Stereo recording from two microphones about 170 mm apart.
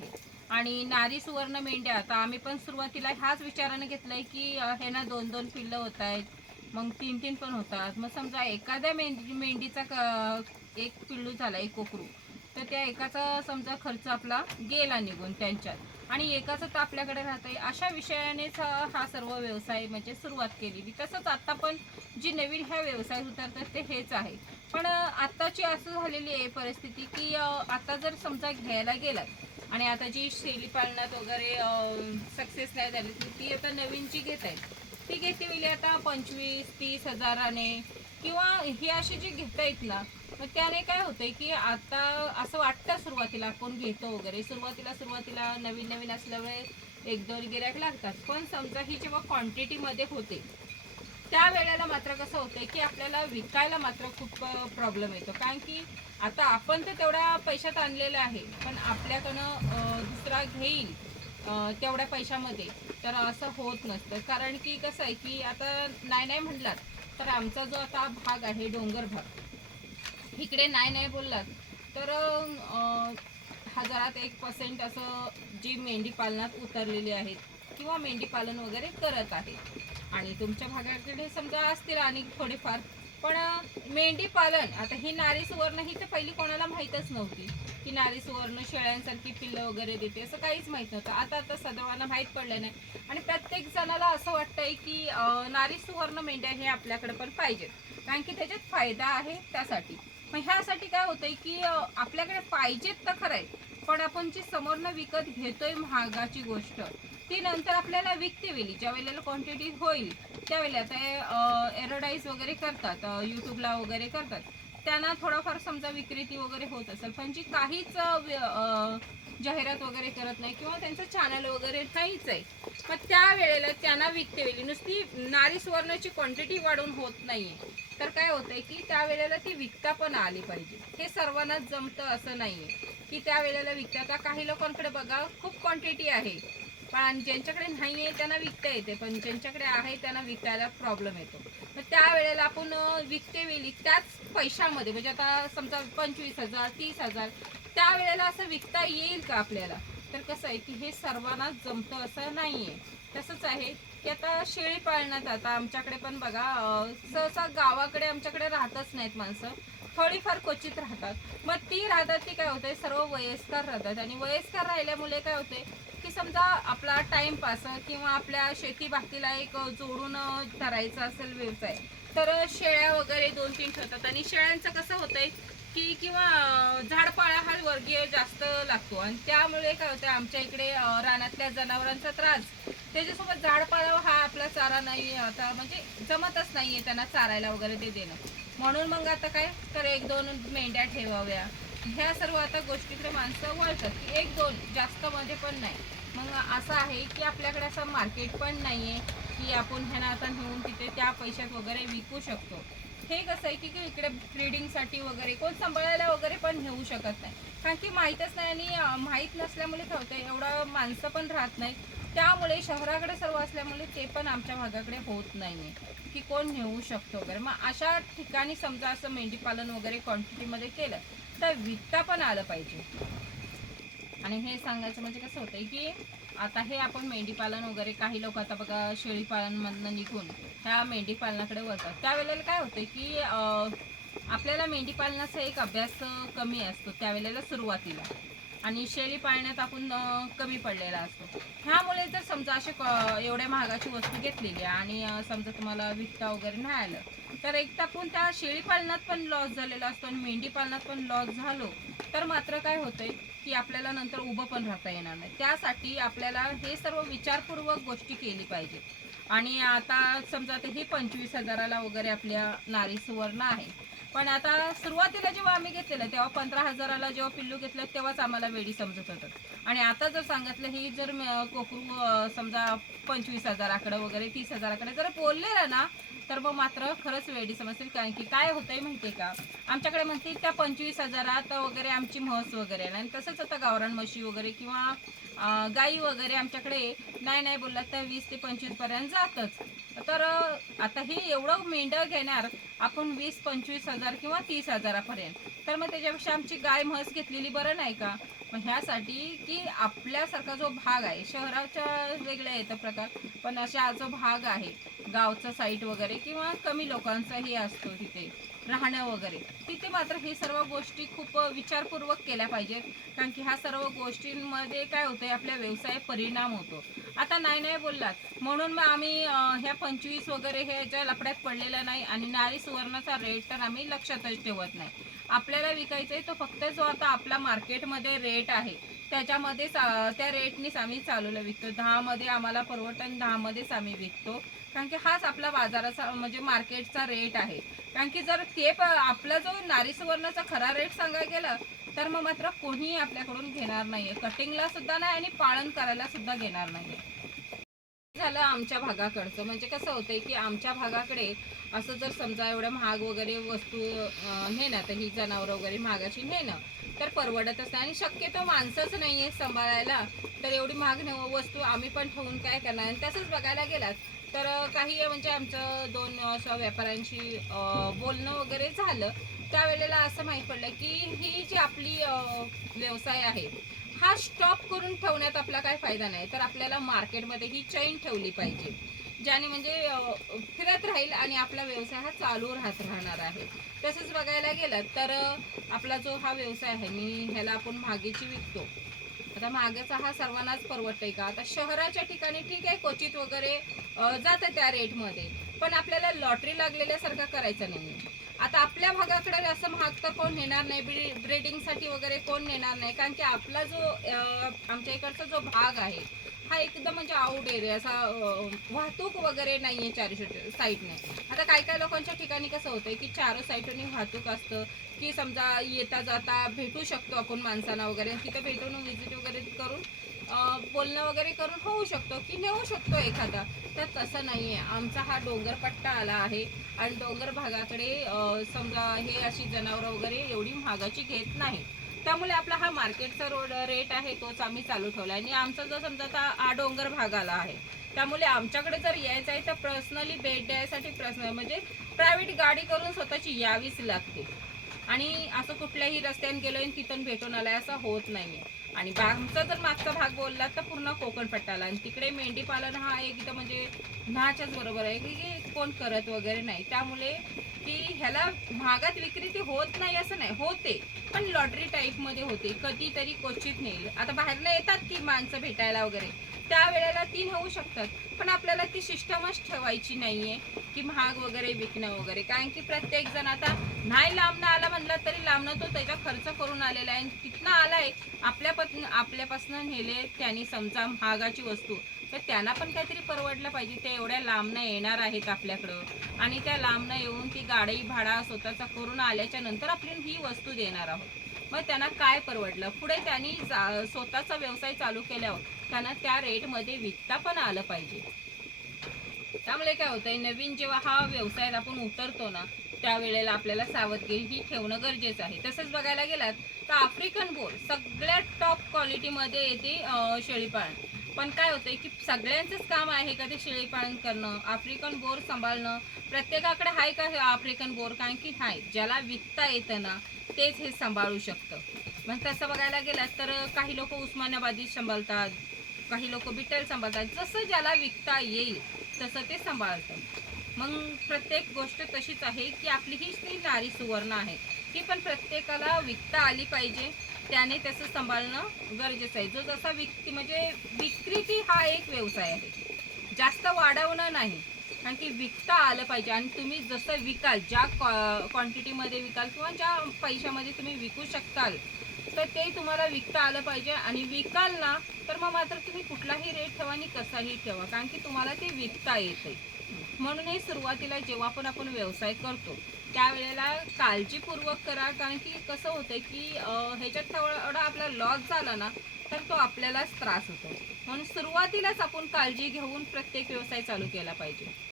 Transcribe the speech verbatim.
आणि नारी सुवर्ण मेंढ्या आता आम्ही पण सुरुवातीला ह्याच विचाराने घेतलंय की हे ना दोन दोन पिल्लं होत आहेत, मग तीन तीन पण होतात. मग समजा एखाद्या मेंढी मेंढीचा एक पिल्लू झाला, एक कोकरू, तर त्या एकाचा समजा खर्च आपला गेला निघून त्यांच्यात, आणि एकाचं तर आपल्याकडे राहत आहे. अशा विषयानेच हा सर्व व्यवसाय म्हणजे सुरुवात केलेली. तसंच आत्ता पण जी नवीन ह्या व्यवसायात उतरतात ते हेच आहे. पण आत्ताची असं झालेली आहे परिस्थिती की आता जर समजा घ्यायला गेलात आणि आता जी शेळी पालनात वगैरे सक्सेस नाही झाली ती आता नवीन जी घेत आहेत ती घेते वेळी आता पंचवीस तीस हजाराने किंवा ही अशी जी घेता येत ना, मग त्याने काय होतंय की आता असं वाटतं सुरुवातीला आपण घेतो वगैरे, सुरुवातीला सुरुवातीला नवीन नवीन असल्यामुळे एक दोन गिऱ्हाईक लागतात. पण समजा ही जेव्हा क्वांटिटीमध्ये होते त्या वेळेला मात्र कसं होतंय की आपल्याला विकायला मात्र खूप प्रॉब्लेम येतो. कारण की आता आपण तर तेवढ्या पैशात आणलेलं आहे, पण आपल्याकडनं दुसरा घेईल तेवढ्या पैशामध्ये तर असं होत नसतं. कारण की कसं आहे की आता नाही नाही म्हणलात तर आमचा जो आता भाग आहे डोंगर भाग, इकडे नाही नाही बोललात तर हजारात एक पर्सेंट असं जी मेंढी पालनात उतरलेली आहेत किंवा मेंढी पालन वगैरे करत आहेत. आणि तुमच्या भागाकडे समजा असतील आणि थोडेफार, पण मेंढी पालन आता ही नारी सुवर्ण ही तर पहिली कोणाला माहीतच नव्हती की नारी सुवर्ण शेळ्यांसारखी पिल्लं वगैरे देते, असं काहीच माहीत नव्हतं. आता आता सर्वांना माहीत पडलं नाही आणि प्रत्येक जणाला असं वाटतंय की नारी सुवर्ण मेंढ्या हे आपल्याकडे पण पाहिजेत, कारण की त्याच्यात फायदा आहे त्यासाठी. मग ह्यासाठी काय होतंय की आपल्याकडे पाहिजेत तर खरं आहे, पण आपण जी समोरनं विकत घेतोय महागाची गोष्ट ती नंतर आपल्याला विकते वेळी ज्या वेळेला क्वांटिटी होईल त्यावेळेला आता एरोडाईज वगैरे करतात, यूट्यूबला वगैरे करतात, त्यांना थोडाफार समजा विक्रेती वगैरे होत असेल, पण जी काहीच जाहिरात वगैरे करत नाही किंवा त्यांचं चॅनल वगैरे नाहीच आहे, मग त्यावेळेला त्यांना विकते वेळी नुसती नारी सुवर्णाची क्वांटिटी वाढून होत नाही. तर काय होतंय की त्यावेळेला ती विकता पण आली पाहिजे. हे सर्वांनाच जमतं असं नाही आहे की त्यावेळेला विकता. आता काही लोकांकडे बघा खूप क्वांटिटी आहे, पण ज्यांच्याकडे नाही आहे त्यांना विकता येते, पण ज्यांच्याकडे आहे त्यांना विकायला प्रॉब्लेम येतो. मग त्यावेळेला आपण विकते वेळी त्याच पैशामध्ये म्हणजे आता समजा पंचवीस हजार तीस हजार त्यावेळेला असं विकता येईल का आपल्याला? तर कसं आहे की हे सर्वांनाच जमतं असं नाही आहे. तसंच आहे की आता शेळी पाळण्यात आता आमच्याकडे पण बघा सहसा गावाकडे आमच्याकडे राहतच नाहीत माणसं, थोडीफार क्वचित राहतात. मग ती राहतात ती काय होते सर्व वयस्कर राहतात, आणि वयस्कर राहिल्यामुळे काय होते की समजा आपला टाइमपास किंवा आपल्या शेती बाकीला एक जोडून धरायचा असेल व्यवसाय, तर शेळ्या वगैरे दोन तीन ठेवतात. आणि शेळ्यांचं कसं होतंय की किंवा झाडपाळा हा वर्गीय जास्त लागतो आणि त्यामुळे काय होतं आमच्या इकडे रानातल्या जनावरांचा त्रास, त्याच्यासोबत झाडपाळा हा आपला चारा नाही, आता म्हणजे जमतच नाहीये त्यांना चारायला वगैरे ते देणं. म्हणून मग आता काय तर एक दोन मेंढ्या ठेवाव्या, ह्या सर्व आता गोष्टीकडे माणसं वळतात की एक दोन जास्त मध्ये पण नाही. मग असं आहे की आपल्याकडे असं मार्केट पण नाही आहे की आपण ह्यांना आता नेऊन तिथे त्या पैशात वगैरे विकू शकतो. हे कसं आहे की इकडे ब्रीडिंगसाठी वगैरे कोण सांभाळायला वगैरे पण नेऊ शकत नाही, कारण की माहीतच नाही. आणि माहीत नसल्यामुळे काय होतं एवढं माणसं पण राहत नाहीत, त्यामुळे शहराकडे सर्व असल्यामुळे ते पण आमच्या भागाकडे होत नाही आहे की कोण नेऊ शकतो वगैरे. मग अशा ठिकाणी समजा असं मेंढीपालन वगैरे क्वांटिटीमध्ये केलं तर विकता पण आलं पाहिजे. आणि हे सांगायचं म्हणजे कसं होतं की आता हे आपण मेंढीपालन वगैरे काही लोक आता बघा शेळीपालनमधनं निघून ह्या मेंढीपालनाकडे वळतात. त्यावेळेला काय होतं की आपल्याला मेंढीपालनाचा एक अभ्यास कमी असतो त्यावेळेला सुरुवातीला, आणि शेळी पाळण्यात आपण कमी पडलेला असतो. ह्यामुळे जर समजा असे एवढ्या महागाची वस्तू घेतलेली आणि समजा तुम्हाला विकता वगैरे नाही आलं तर एक तर आपण त्या शेळी पालनात पण लॉस झालेला असतो आणि मेंढी पालनात पण लॉस झालो तर मात्र काय होतंय की आपल्याला नंतर उभं पण राहता येणार नाही. त्यासाठी आपल्याला हे सर्व विचारपूर्वक गोष्टी केली पाहिजे. आणि आता समजा आता ही पंचवीस हजाराला वगैरे आपल्या नारी सुवर्ण आहे, पण आता सुरुवातीला जेव्हा आम्ही घेतलेलं तेव्हा पंधरा हजाराला जेव्हा पिल्लू घेतलं तेव्हाच आम्हाला वेळी समजत होतं. आणि आता जर सांगितलं ही जर कोकरू समजा पंचवीस हजाराकडे वगैरे तीस हजाराकडे जर बोललेलं ना तर मग मात्र खरंच वेळी समजतील. कारण की काय होतंय माहिती आहे का, आमच्याकडे म्हणते त्या पंचवीस हजारात वगैरे आमची म्हस वगैरे आणि तसंच आता गावरान म्हशी वगैरे किंवा गाई वगैरे आमच्याकडे नाही नाही बोलला तर वीस ते पंचवीस पर्यंत जातच. तर आता हे एवढं मेंढं घेणार आपण वीस पंचवीस हजार किंवा तीस हजारापर्यंत, तर मग त्याच्यापेक्षा आमची गाय म्हस घेतलेली बरं नाही का. मग ह्यासाठी की आपल्यासारखा जो भाग आहे शहराच्या वेगळ्या येतं प्रकार, पण अशा जो भाग आहे गावचा साईट वगैरे किंवा कमी लोकांचाही असतो तिथे राहणं वगैरे, तिथे मात्र हे सर्व गोष्टी खूप विचारपूर्वक केल्या पाहिजेत. कारण की ह्या सर्व गोष्टींमध्ये काय होतं, आपल्या व्यवसायात परिणाम होतो. आता नाही नाही बोललात म्हणून मग आम्ही ह्या पंचवीस वगैरे ह्याच्या लफड्यात पडलेला नाही आणि नारी सुवर्णाचा रेट तर आम्ही लक्षातच ठेवत नाही. आपल्याला विकायचं आहे तो फक्त जो आता आपला मार्केटमध्ये रेट आहे त्याच्यामध्ये त्या रेटनीच आम्ही चालूला विकतो. दहामध्ये आम्हाला परवडतं, दहामध्येच आम्ही विकतो. कारण की हाच आपला बाजाराचा म्हणजे मार्केटचा रेट आहे. कारण की जर ते आपला जो नारी सुवर्णाचा खरा रेट सांगायला गेलं तर मग मात्र कोणीही आपल्याकडून घेणार नाही आहे, कटिंगला सुद्धा नाही आणि पाळण करायला सुद्धा घेणार नाही आहे. झालं आमच्या भागाकडचं. म्हणजे कसं होतंय की आमच्या भागाकडे असं जर समजा एवढं महाग वगैरे वस्तू नेणं, तर ही जनावरं वगैरे महागाची नेणं तर परवडतच नाही आणि शक्यतो माणसंच नाही आहे सांभाळायला. तर एवढी महाग वस्तू आम्ही पण ठेवून काय करणार. आणि तसंच बघायला गेलात तर काही म्हणजे आमचं दोन असं व्यापाऱ्यांशी बोलणं वगैरे झालं त्यावेळेला असं माहीत पडलं की ही जी आपली व्यवसाय आहे हा स्टॉप करून ठेवण्यात आपला काय फायदा नाही. तर आपल्याला मार्केटमध्ये ही चैन ठेवली पाहिजे ज्याने म्हणजे फिरत राहील आणि आपला व्यवसाय हा चालू राहत राहणार आहे. तसंच बघायला गेलं तर आपला जो हा व्यवसाय आहे मी ह्याला आपण महागीची विकतो. आता महागाचा हा सर्वांनाच परवडतंय का. आता शहराच्या ठिकाणी ठीक आहे क्वचित वगैरे जातं त्या रेटमध्ये, पण आपल्याला लॉटरी लागलेल्यासारखं करायचं नाही. आता आपल्या भागाकडे असं महाग तर कोण नेणार नाही, ब्री ब्रीडिंगसाठी वगैरे कोण नेणार नाही. कारण की आपला जो आमच्या इकडचा जो भाग आहे हा एकदम म्हणजे आउट एरिया, असा वाहतूक वगैरे नाही आहे चारी साईडने. आता काही काही लोकांच्या ठिकाणी कसं होतं की चारो साईडने वाहतूक असतं की समजा येता जाता भेटू शकतो आपण माणसांना वगैरे, तिथं भेटून व्हिजिट वगैरे करून बोलणं वगैरे करून होऊ शकतो की नेऊ शकतो एखादा. तर तसं नाही आहे. आमचा हा डोंगरपट्टा आला आहे आणि डोंगर भागाकडे समजा हे अशी जनावरं वगैरे एवढी महागाची घेत नाही. त्यामुळे आपला हा मार्केटचा रोड रेट आहे तोच आम्ही चालू ठेवला. आणि आमचा जो समजा आता हा डोंगर भाग आला आहे त्यामुळे आमच्याकडे जर यायचं आहे तर पर्सनली भेट द्यायसाठी पर्सनल म्हणजे प्रायव्हेट गाडी करून स्वतःची यावीच लागते. आणि असं कुठल्याही रस्त्याने गेलो आणि तिथून भेटून आलाय असं होत नाही आहे. आणि आमचा जर मागचा भाग बोलला तर पूर्ण कोकणपट्टाला आणि तिकडे मेंढी पालन हा एकदम म्हणजे नाच्याच बरोबर आहे की कोण करत वगैरे नाही. त्यामुळे की ह्याला भागात विक्री ती होत नाही असं नाही, होते पण लॉटरी टाईपमध्ये होते, कधीतरी क्वचित नेईल. आता बाहेरनं येतात की माणसं भेटायला वगैरे त्यावेळेला ती नेऊ शकतात, पण आपल्याला ती सिस्टमच ठेवायची नाही आहे की महाग वगैरे विकणं वगैरे. कारण की प्रत्येक जण आता नाही लांबनं आला म्हणलं तरी लांबनं तो त्याचा खर्च करून आलेला आहे. तिथनं आलाय आपल्या पत्न आपल्यापासून नेले त्यांनी समजा महागाची वस्तू, तर त्यांना पण काहीतरी परवडलं पाहिजे. ते एवढ्या लांबनं येणार आहेत आपल्याकडं आणि त्या लांबनं येऊन ती गाडी भाडा स्वतःचा करून आल्याच्या नंतर आपण ही वस्तू देणार आहोत. मग त्यांना काय परवडलं, पुढे त्यांनी स्वतःचा व्यवसाय चालू केल्यावर त्यांना त्या रेटमध्ये विकता पण आलं पाहिजे. त्यामुळे काय होतंय, नवीन जेव्हा हा व्यवसायात आपण उतरतो ना त्यावेळेला आपल्याला सावधगिरी ही ठेवणं गरजेचं आहे. तसंच बघायला गेलात तर आफ्रिकन बोर सगळ्यात टॉप क्वालिटीमध्ये येते शेळीपालन. पण काय होतंय की सगळ्यांचंच काम आहे का ते शेळीपालन करणं, आफ्रिकन बोर सांभाळणं. प्रत्येकाकडे आहे का आफ्रिकन बोर, कारण की हाय ज्याला विकता येतं ना तेच हे सांभाळू शकतं. मग तसं बघायला गेलात तर काही लोक उस्मानाबादी सांभाळतात, काही लोक बिट्टल सांभाळतात. जसं ज्याला विकता येईल तसं ते सांभाळतं. मग प्रत्येक गोष्ट तशीच आहे की आपली हीच ती नारी सुवर्ण आहे, ती पण प्रत्येकाला विकता आली पाहिजे, त्याने तसं सांभाळणं गरजेचं आहे. जो जसा विक्री म्हणजे विक्री ती हा एक व्यवसाय आहे, जास्त वाढवणं नाही. कारण की विकता आलं पाहिजे आणि तुम्ही जसं विकाल, ज्या क्वांटिटीमध्ये विकाल किंवा ज्या पैशामध्ये तुम्ही विकू शकताल तर ते तुम्हाला विकता आलं पाहिजे. आणि विकाल ना तर मग मात्र तुम्ही कुठलाही रेट ठेवा आणि कसाही ठेवा, कारण की तुम्हाला ते विकता येते. म्हणूनही सुरुवातीला जेव्हा पण आपण व्यवसाय करतो त्यावेळेला काळजीपूर्वक करा. कारण की कसं होतं की ह्याच्यात थोडा आपला लॉस झाला ना तर तो आपल्यालाच त्रास होतो. म्हणून सुरुवातीलाच आपण काळजी घेऊन प्रत्येक व्यवसाय चालू केला पाहिजे.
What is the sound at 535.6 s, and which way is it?
A woman's voice, 5° left (ahead or behind).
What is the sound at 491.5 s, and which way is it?
Speech, 5° left (ahead or behind).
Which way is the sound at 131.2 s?
55° left (ahead or behind).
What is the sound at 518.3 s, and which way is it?
Speech, 5° left (ahead or behind).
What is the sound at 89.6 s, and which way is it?
Speech, 40° left (ahead or behind).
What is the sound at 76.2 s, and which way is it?
Speech, 35° left (ahead or behind).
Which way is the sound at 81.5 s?
35° left (ahead or behind).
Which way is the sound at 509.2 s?
5° left (ahead or behind).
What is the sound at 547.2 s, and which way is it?
A woman's voice, 10° left (ahead or behind).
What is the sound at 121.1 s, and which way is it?
A woman's voice, 50° left (ahead or behind).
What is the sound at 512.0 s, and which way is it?
Speech, 5° left (ahead or behind).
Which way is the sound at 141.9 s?
55° left (ahead or behind).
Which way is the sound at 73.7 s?
30° left (ahead or behind).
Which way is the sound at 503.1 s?
10° left (ahead or behind).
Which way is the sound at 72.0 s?
35° left (ahead or behind).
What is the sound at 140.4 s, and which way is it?
A woman's voice, 55° left (ahead or behind).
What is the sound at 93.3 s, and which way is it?
A woman's voice, 30° left (ahead or behind).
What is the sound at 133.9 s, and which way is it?
A woman's voice, 55° left (ahead or behind).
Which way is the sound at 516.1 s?
Centre (ahead or behind).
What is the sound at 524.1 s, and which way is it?
Speech, 5° left (ahead or behind).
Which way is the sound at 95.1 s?
5° left (ahead or behind).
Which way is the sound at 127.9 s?
65° left (ahead or behind).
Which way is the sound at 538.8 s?
15° left (ahead or behind).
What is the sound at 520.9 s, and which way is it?
Speech, 5° left (ahead or behind).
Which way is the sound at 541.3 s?
10° left (ahead or behind).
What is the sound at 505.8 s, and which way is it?
Speech, 5° left (ahead or behind).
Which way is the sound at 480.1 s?
5° left (ahead or behind).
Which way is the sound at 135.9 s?
55° left (ahead or behind).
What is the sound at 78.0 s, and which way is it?
Speech, 35° left (ahead or behind).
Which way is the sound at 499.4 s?
10° left (ahead or behind).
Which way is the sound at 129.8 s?
55° left (ahead or behind).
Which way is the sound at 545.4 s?
5° left (ahead or behind).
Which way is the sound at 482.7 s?
5° left (ahead or behind).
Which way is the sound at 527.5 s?
5° left (ahead or behind).